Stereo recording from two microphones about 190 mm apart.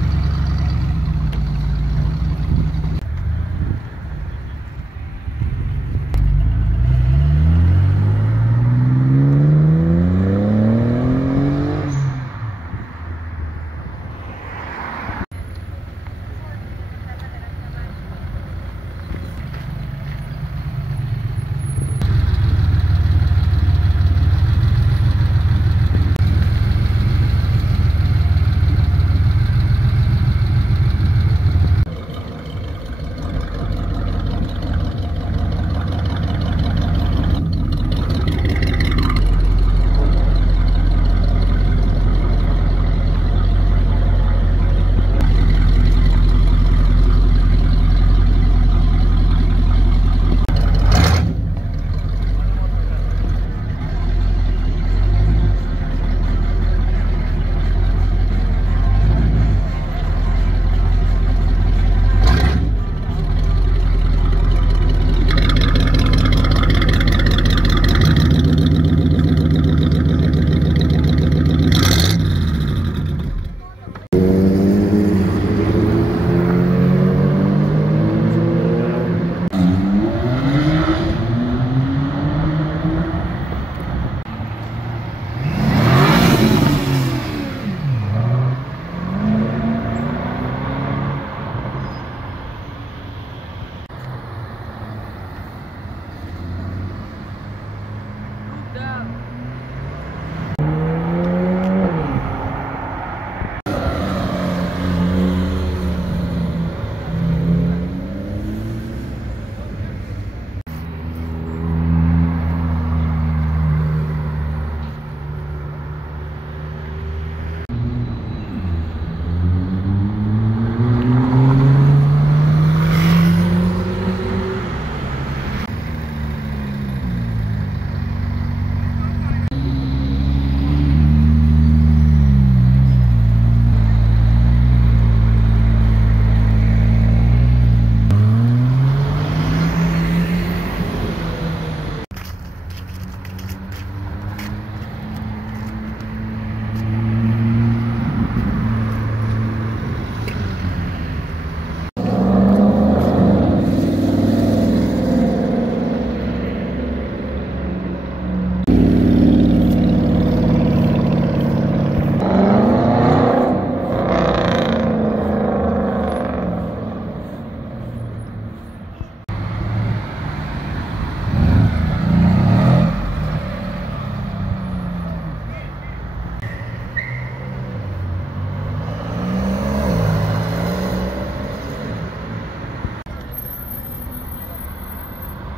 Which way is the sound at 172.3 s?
20° right (ahead or behind).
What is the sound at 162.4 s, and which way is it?
Vehicle, 15° right (ahead or behind).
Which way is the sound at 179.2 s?
20° right (ahead or behind).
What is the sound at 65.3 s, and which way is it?
Vehicle, 5° right (ahead or behind).